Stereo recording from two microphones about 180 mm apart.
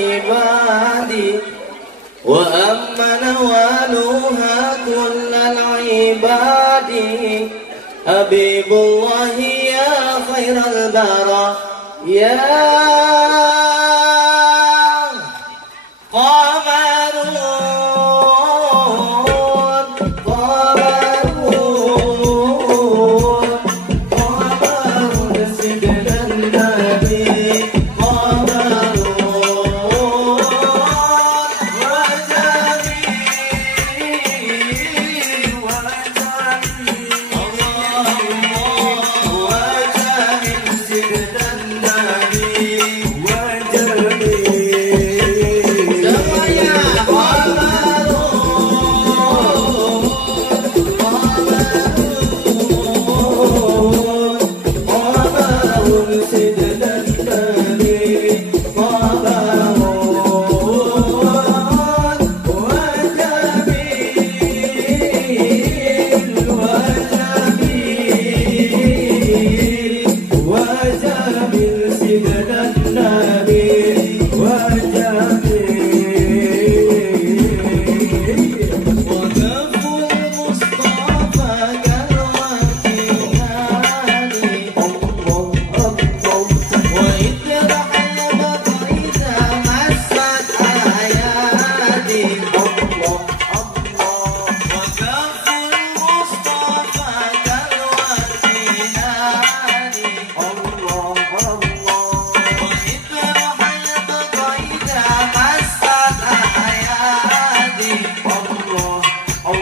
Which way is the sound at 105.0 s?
40° right (ahead or behind).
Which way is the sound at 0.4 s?
45° right (ahead or behind).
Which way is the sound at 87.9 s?
45° right (ahead or behind).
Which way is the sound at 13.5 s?
45° right (ahead or behind).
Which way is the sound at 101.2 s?
40° right (ahead or behind).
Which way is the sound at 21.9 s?
40° right (ahead or behind).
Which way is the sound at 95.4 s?
40° right (ahead or behind).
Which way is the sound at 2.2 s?
45° right (ahead or behind).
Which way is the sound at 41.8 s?
45° right (ahead or behind).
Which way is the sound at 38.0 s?
40° right (ahead or behind).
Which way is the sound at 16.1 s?
45° right (ahead or behind).